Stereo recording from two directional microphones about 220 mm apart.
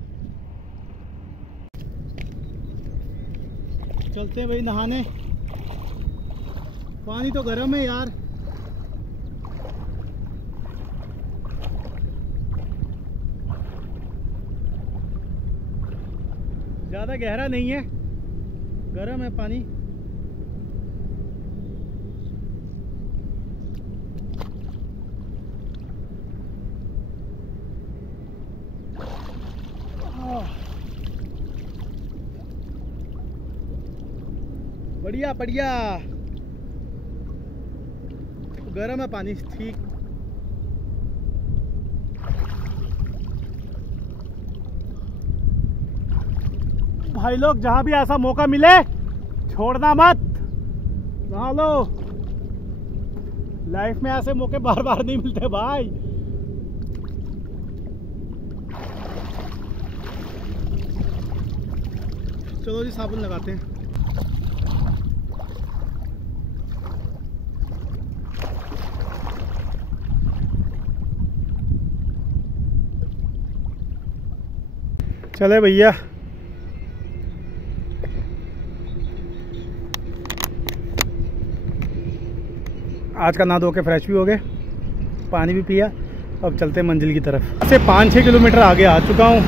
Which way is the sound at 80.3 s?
15° right (ahead or behind).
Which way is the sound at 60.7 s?
5° left (ahead or behind).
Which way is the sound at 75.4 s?
15° right (ahead or behind).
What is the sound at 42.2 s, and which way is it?
Boat, 5° left (ahead or behind).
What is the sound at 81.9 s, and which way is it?
Vehicle, 50° right (ahead or behind).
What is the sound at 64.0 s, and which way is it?
Boat, 20° right (ahead or behind).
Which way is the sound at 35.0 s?
Centre (ahead or behind).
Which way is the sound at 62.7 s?
Centre (ahead or behind).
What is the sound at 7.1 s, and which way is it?
Speech, 20° right (ahead or behind).